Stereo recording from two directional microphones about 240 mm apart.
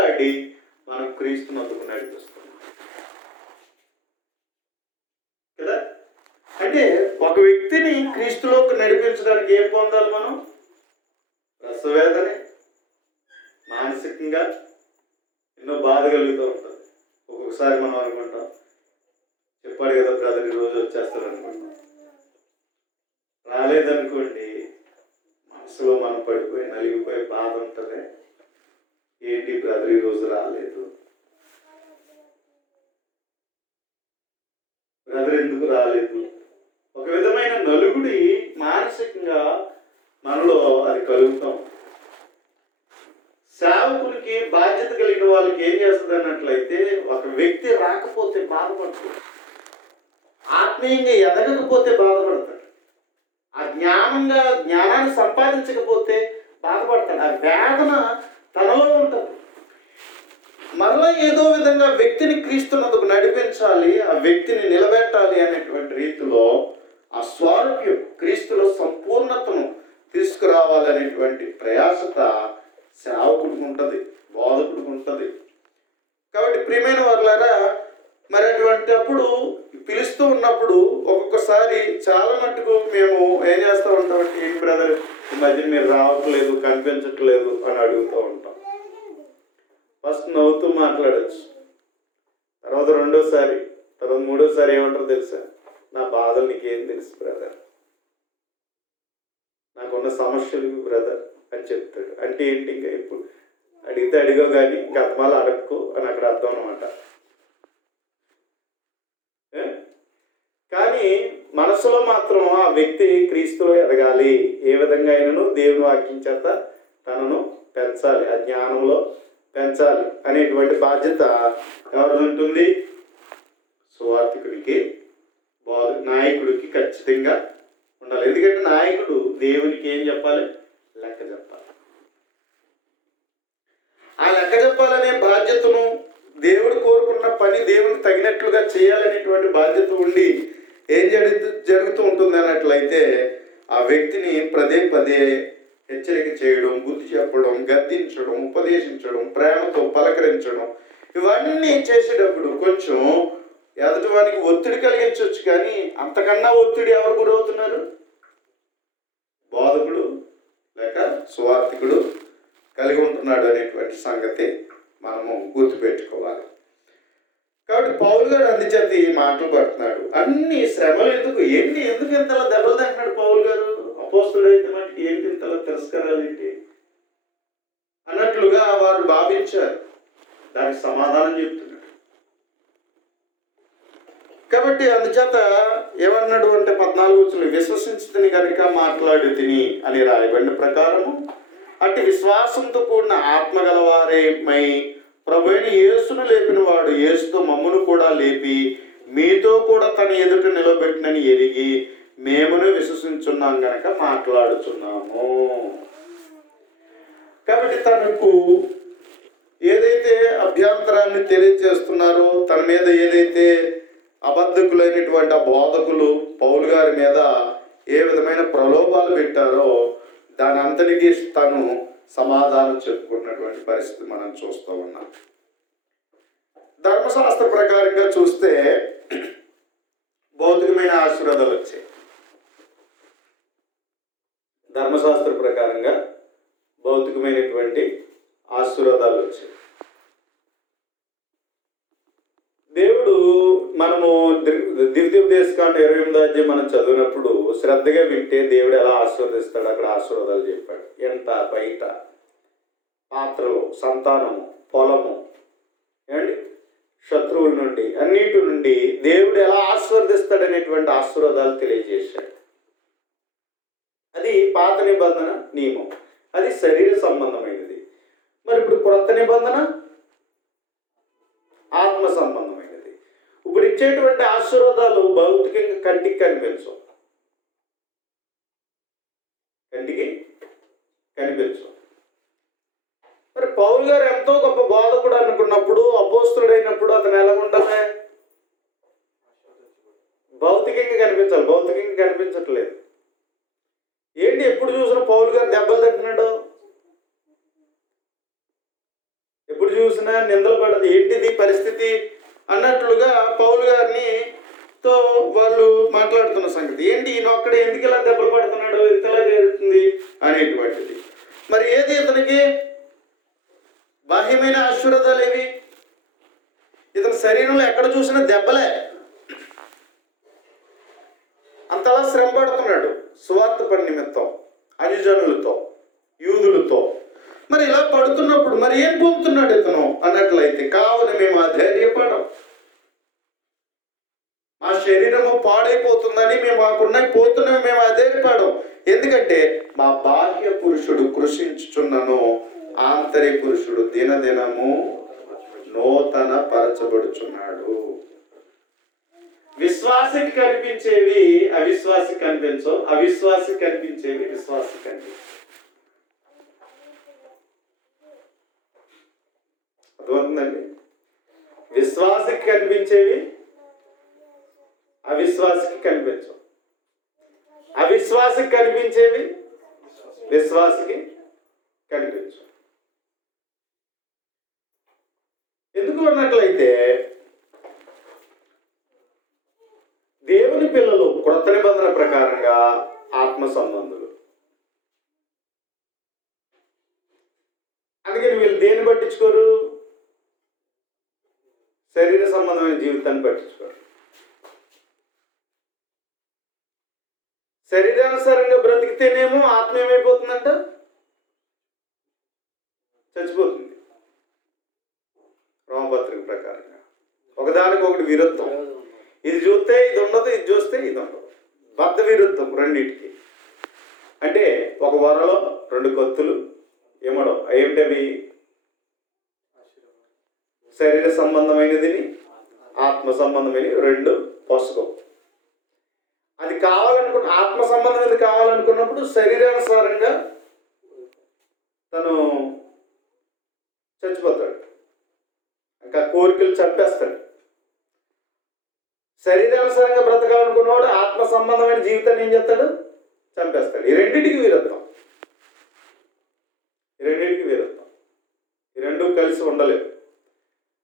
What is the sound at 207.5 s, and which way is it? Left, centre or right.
Speech, left.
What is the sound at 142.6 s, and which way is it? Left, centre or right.
A man's voice, left.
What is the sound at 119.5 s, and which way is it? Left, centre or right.
A man's voice, left.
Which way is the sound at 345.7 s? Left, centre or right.
Left.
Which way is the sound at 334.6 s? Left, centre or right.
Left.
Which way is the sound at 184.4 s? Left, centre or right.
Left.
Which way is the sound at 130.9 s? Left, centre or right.
Left.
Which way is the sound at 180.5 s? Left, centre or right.
Left.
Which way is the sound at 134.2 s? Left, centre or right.
Left.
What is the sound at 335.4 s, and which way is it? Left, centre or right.
A man's voice, left.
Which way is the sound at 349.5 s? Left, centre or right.
Left.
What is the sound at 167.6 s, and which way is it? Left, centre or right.
A man's voice, left.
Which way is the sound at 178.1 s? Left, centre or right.
Left.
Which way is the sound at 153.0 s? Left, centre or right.
Left.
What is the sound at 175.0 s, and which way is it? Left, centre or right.
A man's voice, left.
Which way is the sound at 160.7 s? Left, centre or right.
Left.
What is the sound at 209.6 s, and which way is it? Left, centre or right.
Speech, left.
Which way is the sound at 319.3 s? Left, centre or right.
Left.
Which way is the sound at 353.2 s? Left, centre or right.
Left.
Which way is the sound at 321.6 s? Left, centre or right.
Left.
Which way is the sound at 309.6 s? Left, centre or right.
Left.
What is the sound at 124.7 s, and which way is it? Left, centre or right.
A man's voice, left.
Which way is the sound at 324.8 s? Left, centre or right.
Left.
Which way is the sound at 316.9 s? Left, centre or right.
Left.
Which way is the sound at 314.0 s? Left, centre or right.
Left.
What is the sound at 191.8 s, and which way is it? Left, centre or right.
Speech, left.